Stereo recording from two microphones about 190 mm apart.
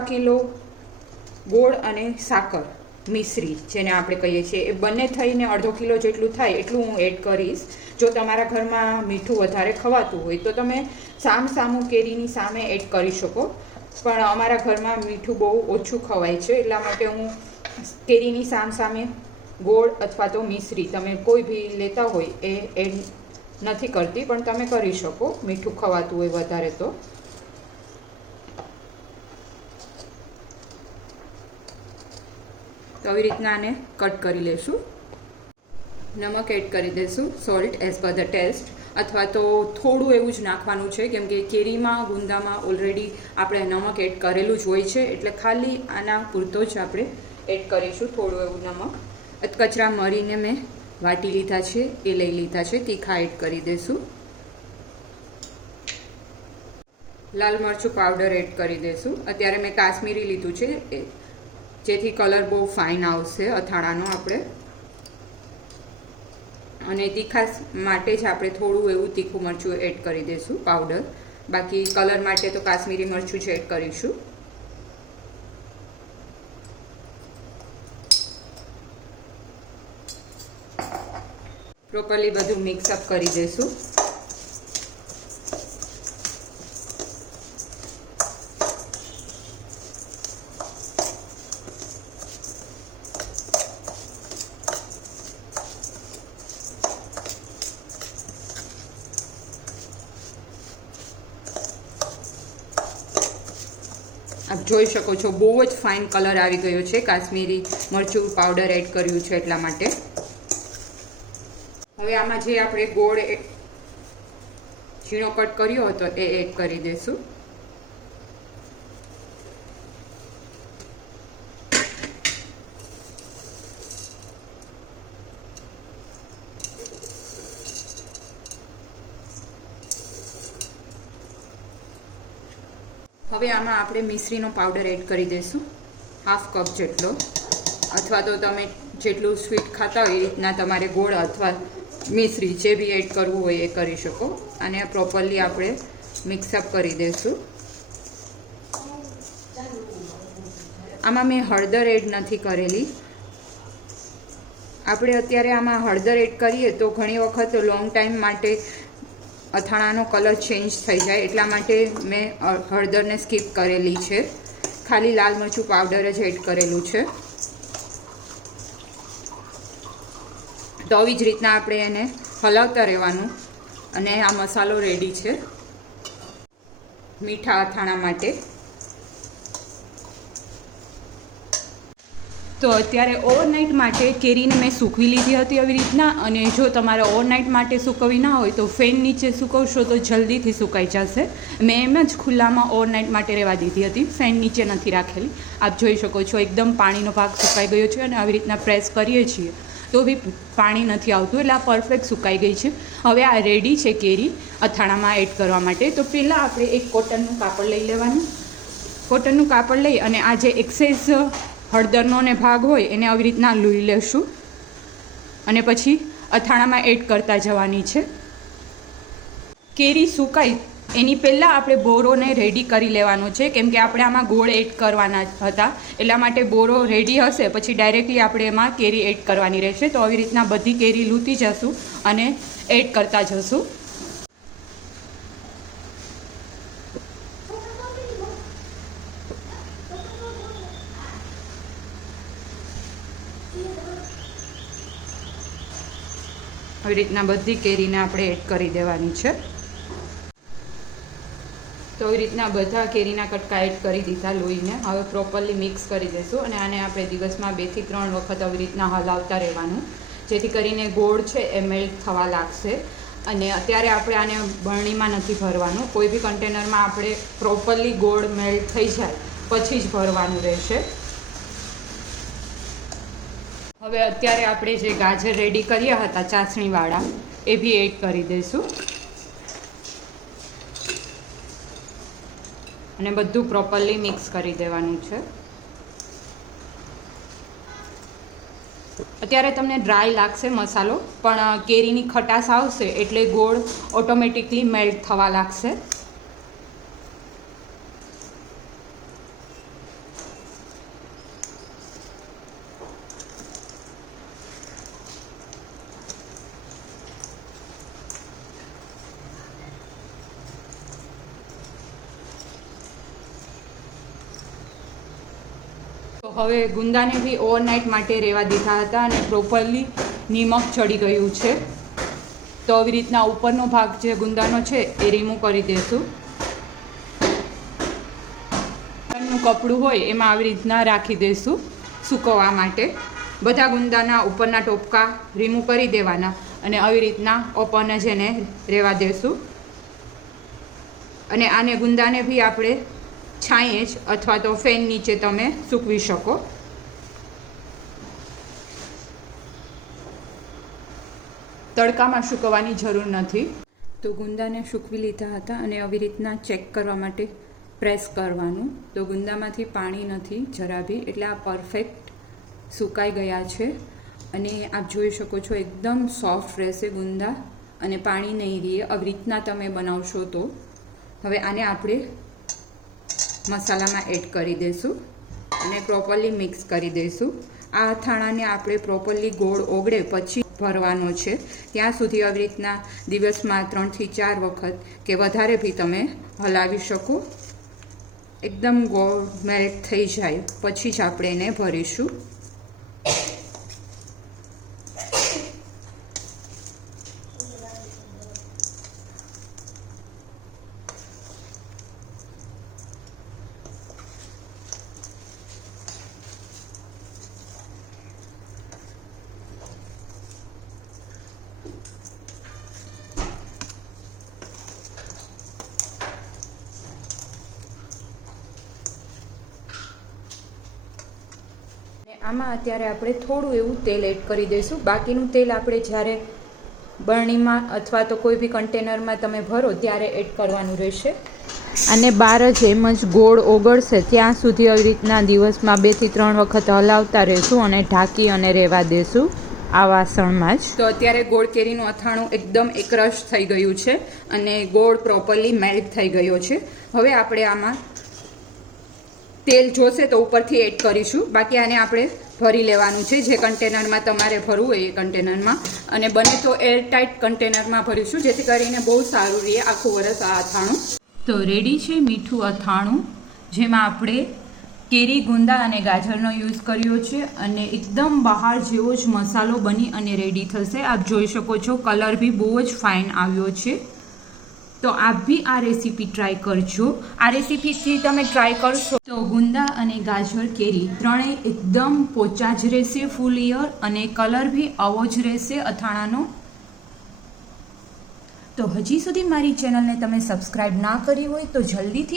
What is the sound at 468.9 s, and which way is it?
A woman's voice, 10° left (ahead or behind).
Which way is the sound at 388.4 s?
60° left (ahead or behind).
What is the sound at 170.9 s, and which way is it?
Speech, 55° left (ahead or behind).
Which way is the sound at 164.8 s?
55° left (ahead or behind).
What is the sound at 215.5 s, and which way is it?
A woman's voice, 50° right (ahead or behind).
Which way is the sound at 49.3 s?
60° left (ahead or behind).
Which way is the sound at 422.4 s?
15° left (ahead or behind).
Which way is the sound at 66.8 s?
55° left (ahead or behind).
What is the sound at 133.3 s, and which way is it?
A woman's voice, 60° left (ahead or behind).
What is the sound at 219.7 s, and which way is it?
A woman's voice, 45° right (ahead or behind).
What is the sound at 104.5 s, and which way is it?
A woman's voice, 50° left (ahead or behind).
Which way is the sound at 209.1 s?
50° right (ahead or behind).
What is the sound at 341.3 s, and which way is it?
Speech, 50° right (ahead or behind).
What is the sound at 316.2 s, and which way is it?
A woman's voice, 35° right (ahead or behind).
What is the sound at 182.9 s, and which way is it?
A woman's voice, 50° right (ahead or behind).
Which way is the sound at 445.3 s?
50° left (ahead or behind).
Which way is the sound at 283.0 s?
35° right (ahead or behind).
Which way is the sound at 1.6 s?
45° left (ahead or behind).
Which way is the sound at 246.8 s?
60° right (ahead or behind).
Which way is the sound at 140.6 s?
55° left (ahead or behind).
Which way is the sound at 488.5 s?
Centre (ahead or behind).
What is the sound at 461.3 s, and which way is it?
A woman's voice, centre (ahead or behind).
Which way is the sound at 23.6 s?
30° left (ahead or behind).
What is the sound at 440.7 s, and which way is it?
A woman's voice, 60° left (ahead or behind).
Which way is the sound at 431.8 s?
20° right (ahead or behind).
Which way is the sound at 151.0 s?
55° left (ahead or behind).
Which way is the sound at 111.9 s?
45° left (ahead or behind).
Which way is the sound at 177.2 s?
60° left (ahead or behind).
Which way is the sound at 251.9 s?
35° right (ahead or behind).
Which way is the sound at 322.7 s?
30° right (ahead or behind).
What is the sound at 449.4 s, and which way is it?
A woman's voice, 50° left (ahead or behind).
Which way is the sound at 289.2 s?
30° right (ahead or behind).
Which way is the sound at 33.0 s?
60° left (ahead or behind).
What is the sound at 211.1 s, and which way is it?
A woman's voice, 50° right (ahead or behind).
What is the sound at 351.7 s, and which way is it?
A woman's voice, 40° right (ahead or behind).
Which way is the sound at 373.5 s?
65° left (ahead or behind).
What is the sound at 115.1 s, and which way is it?
A woman's voice, 55° left (ahead or behind).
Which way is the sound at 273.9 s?
40° right (ahead or behind).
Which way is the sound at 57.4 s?
55° left (ahead or behind).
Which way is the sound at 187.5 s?
50° right (ahead or behind).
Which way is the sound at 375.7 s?
60° left (ahead or behind).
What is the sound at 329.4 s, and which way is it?
A woman's voice, 35° right (ahead or behind).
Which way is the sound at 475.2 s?
5° left (ahead or behind).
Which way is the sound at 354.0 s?
60° left (ahead or behind).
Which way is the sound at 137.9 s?
60° left (ahead or behind).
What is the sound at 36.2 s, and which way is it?
A woman's voice, 50° left (ahead or behind).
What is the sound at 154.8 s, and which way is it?
A woman's voice, 50° left (ahead or behind).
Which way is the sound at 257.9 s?
30° right (ahead or behind).